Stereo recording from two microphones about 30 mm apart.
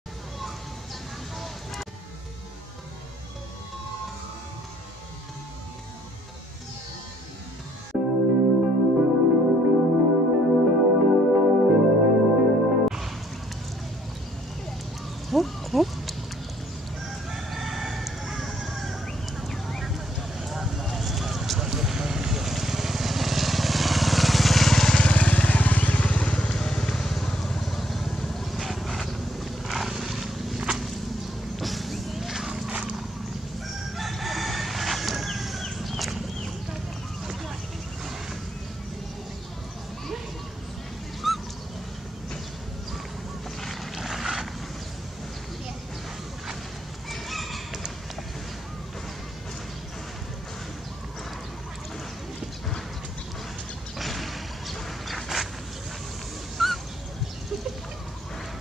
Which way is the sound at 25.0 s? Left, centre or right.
Left.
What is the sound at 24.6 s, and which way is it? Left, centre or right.
Vehicle, centre.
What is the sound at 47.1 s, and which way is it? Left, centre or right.
Fowl, centre.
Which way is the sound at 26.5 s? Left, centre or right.
Left.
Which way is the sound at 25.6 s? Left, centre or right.
Left.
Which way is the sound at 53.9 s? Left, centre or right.
Centre.